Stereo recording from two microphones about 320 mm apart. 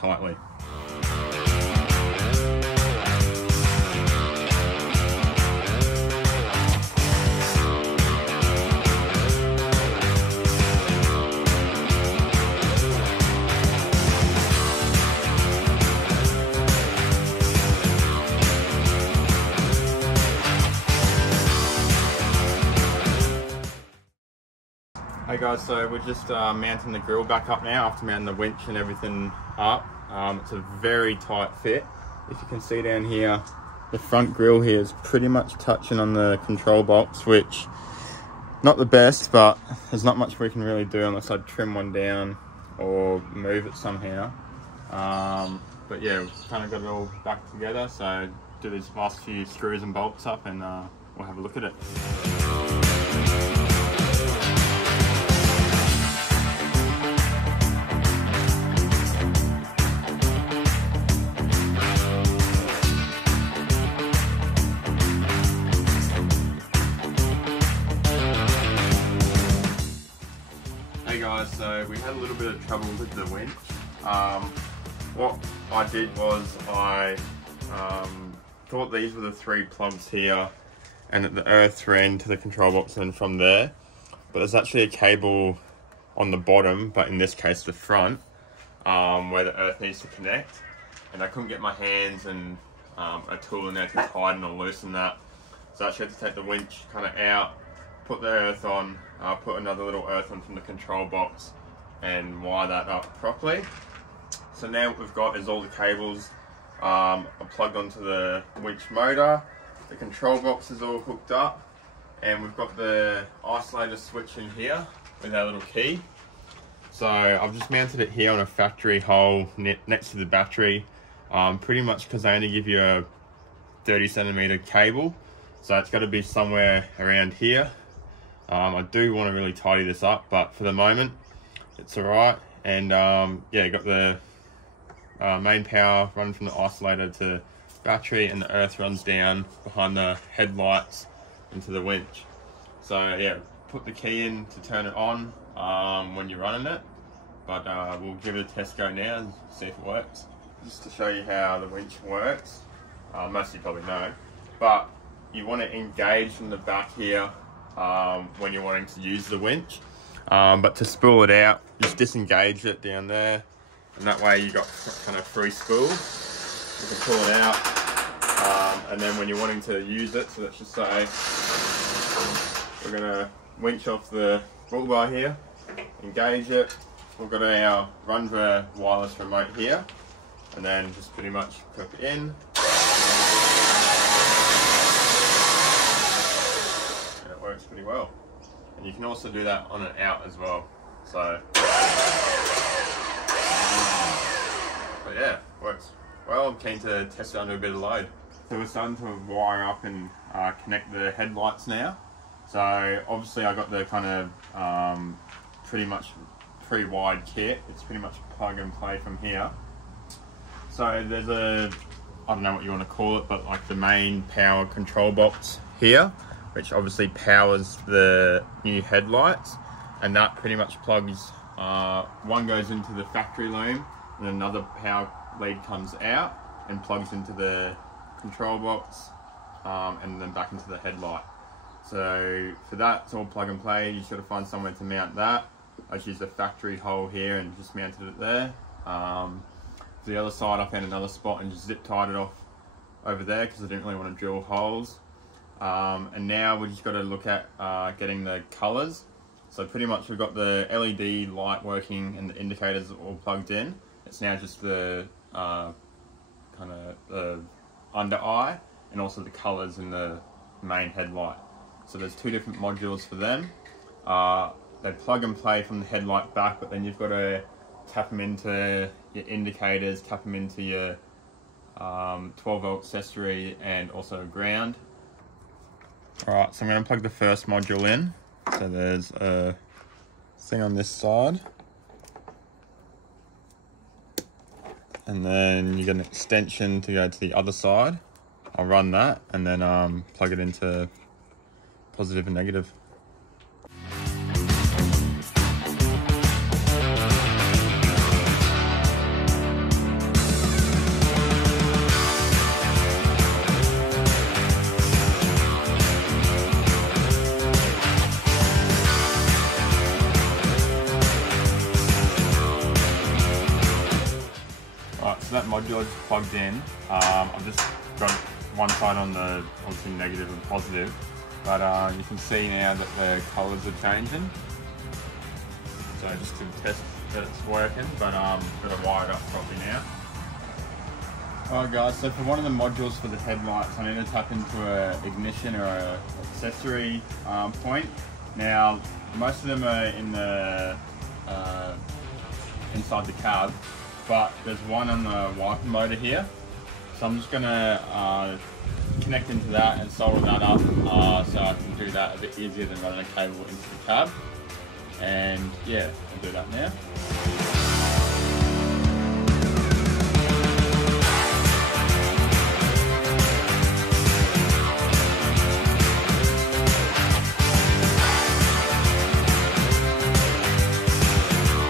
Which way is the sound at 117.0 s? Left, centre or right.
Centre.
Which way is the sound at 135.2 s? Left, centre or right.
Right.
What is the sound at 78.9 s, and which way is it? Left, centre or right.
Speech, centre.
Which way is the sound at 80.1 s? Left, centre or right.
Right.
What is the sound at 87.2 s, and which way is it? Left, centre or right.
Speech, right.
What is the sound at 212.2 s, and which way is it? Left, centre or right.
Speech, centre.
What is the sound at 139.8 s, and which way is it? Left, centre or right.
Speech, right.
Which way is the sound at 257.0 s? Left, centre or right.
Centre.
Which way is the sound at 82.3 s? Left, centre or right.
Right.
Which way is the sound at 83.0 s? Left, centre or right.
Right.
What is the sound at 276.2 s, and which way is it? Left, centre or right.
Speech, right.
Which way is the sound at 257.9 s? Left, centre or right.
Centre.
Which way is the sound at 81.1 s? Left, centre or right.
Right.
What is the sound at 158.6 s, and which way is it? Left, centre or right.
Speech, centre.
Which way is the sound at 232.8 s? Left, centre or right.
Centre.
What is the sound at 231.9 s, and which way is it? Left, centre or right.
Speech, centre.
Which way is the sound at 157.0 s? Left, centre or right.
Centre.